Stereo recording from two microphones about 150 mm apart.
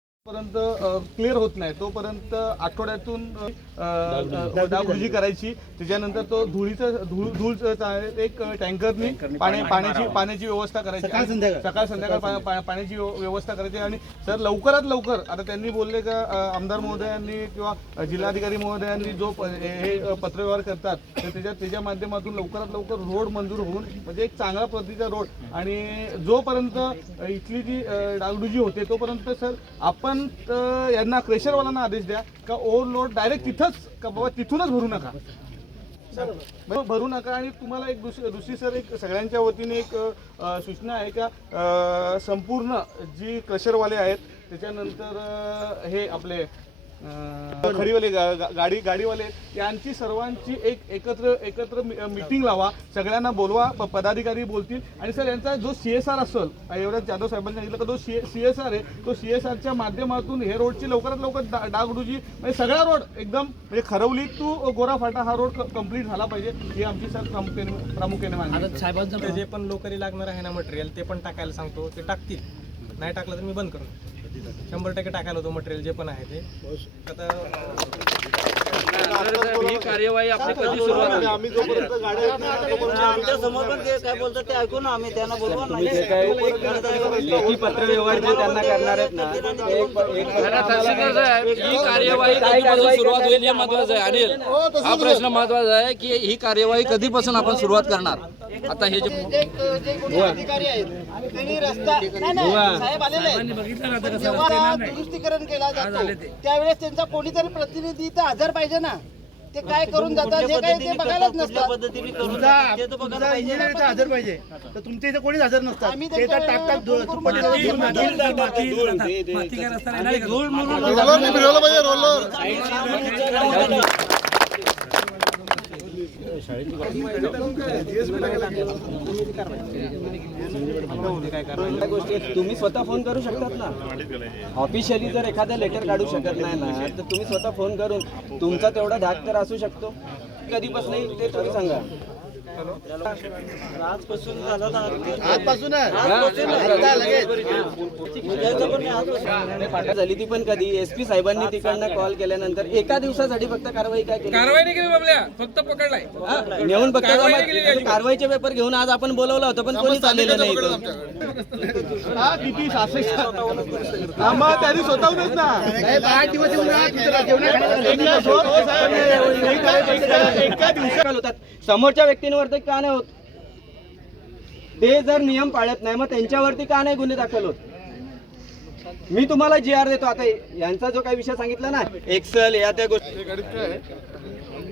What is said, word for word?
पर्यंत क्लिअर होत नाही तोपर्यंत आठवड्यातून डागडुजी करायची. त्याच्यानंतर तो धुळीचं धूळ धूळ एक टँकरनी पाणी पाण्याची पाण्याची व्यवस्था करायची. सकाळ संध्याकाळ पाण्याची व्यवस्था करायची. आणि सर लवकरात लवकर आता त्यांनी बोलले का आमदार महोदयांनी किंवा जिल्हाधिकारी महोदयांनी जो हे पत्रव्यवहार करतात तर त्याच्या त्याच्या माध्यमातून लवकरात लवकर रोड मंजूर होऊन म्हणजे एक चांगला पद्धतीचा रोड. आणि जोपर्यंत इथली जी डागडुजी होते तोपर्यंत सर आपण यांना क्रेशरवाल्यांना आदेश द्या का ओव्हरलोड डायरेक्ट तिथंच का बाबा तिथूनच भरू नका भरू नका. आणि तुम्हाला एक दुसरी दुसरी सर एक सगळ्यांच्या वतीने एक सूचना आहे का संपूर्ण जी क्रेशरवाले आहेत त्याच्यानंतर हे आपले खडीवाले गाडी गाडीवाले यांची सर्वांची एक एकत्र एकत्र मीटिंग लावा. सगळ्यांना बोलवा. पदाधिकारी बोलतील. आणि सर यांचा जो सी एस आर असेल एवढ्याच जाधव साहेबांनी सांगितलं का तो सी सी एस आर आहे तो सी एस आरच्या माध्यमातून हे रोडची लवकरात लवकर डागडुजी म्हणजे सगळा रोड एकदम म्हणजे खरवली टू गोराफाटा हा रोड कम्प्लीट झाला पाहिजे ही आमची सर प्रामुख्याने प्रामुख्याने मागणी. साहेबांचं जे पण लोकरी लागणार आहे ना मटेरियल ते पण टाकायला सांगतो. ते टाकतील. नाही टाकलं तर मी बंद करू. शंभर टक्के टाकायला होतो मटेरियल जे पण आहे ते. आता ही कार्यवाही आपली कधी सुरुवात झाली आम्ही जोपर्यंत गाड्या आमच्या समोर पण ते काय बोलतात ते ऐकू ना आम्ही त्यांना बोलवा ना लेखी पत्र व्यवहार जे त्यांना करणार आहेत ना ही कार्यवाही कधीपासून सुरुवात होईल हे महत्त्वाचं आहे. अनिल हा प्रश्न महत्त्वाचा आहे की ही कार्यवाही कधीपासून आपण सुरुवात करणार. आता हे जे अधिकारी आहेत त्यांनी रस्ता साहेब आलेले आहेत जेव्हा दुरुस्तीकरण केला जातो त्यावेळेस त्यांचा कोणीतरी प्रतिनिधी इथं हजर पाहिजे ना. ते काय करून जातात जे काय ते बघायलाच नसतात. पद्धतीने करून ते तर बघायला पाहिजे ना हजर पाहिजे. तर तुमच्या इथे कोणीच हजर नसतात. ते तर टाकतात धूळ म्हणून फिरवलं पाहिजे रोलर. तुम्ही स्वतः फोन करू शकतात ना. ऑफिशियली जर एखादा लेटर काढू शकत नाही ना तर तुम्ही स्वतः फोन करून तुमचा तेवढा धाक तर असू शकतो. कधीपासून ते तुम्ही सांगा. आजपासून झालं ना आजपासून झाली ती पण कधी एसपी साहेबांनी तिकडनं कॉल केल्यानंतर एका दिवसासाठी फक्त कारवाई काय केली. कारवाई नाही केली बाबल्या फक्त पकडलाय नेऊन फक्त कारवाईचे पेपर घेऊन आज आपण बोलवलं होतं पण कोणीच आलेलं नाही. किती त्यांनी स्वतःहूनच ना आठ दिवस एका दिवसात होतात समोरच्या व्यक्तींवर का नाही होत. ते जर नियम पाळत नाही मग त्यांच्यावरती का नाही गुन्हे दाखल होत. मी तुम्हाला जी आर देतो. आता यांचा जो काही विषय सांगितला ना एक्सेल या त्या गोष्टी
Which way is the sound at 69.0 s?
90° right.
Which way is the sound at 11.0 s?
65° right (ahead or behind).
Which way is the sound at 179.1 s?
10° left (ahead or behind).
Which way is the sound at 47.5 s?
20° right (ahead or behind).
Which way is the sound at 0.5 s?
15° right (ahead or behind).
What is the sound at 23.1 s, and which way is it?
Speech, 15° right (ahead or behind).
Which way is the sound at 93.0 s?
35° left (ahead or behind).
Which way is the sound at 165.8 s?
90° right.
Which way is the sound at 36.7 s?
20° right (ahead or behind).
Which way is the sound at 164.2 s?
10° right (ahead or behind).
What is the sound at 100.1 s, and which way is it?
Speech, 5° right (ahead or behind).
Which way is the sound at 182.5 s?
5° left (ahead or behind).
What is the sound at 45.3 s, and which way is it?
Speech, 15° right (ahead or behind).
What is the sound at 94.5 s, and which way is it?
Speech, 30° right (ahead or behind).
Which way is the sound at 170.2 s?
20° left (ahead or behind).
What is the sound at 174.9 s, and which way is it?
Speech, 5° left (ahead or behind).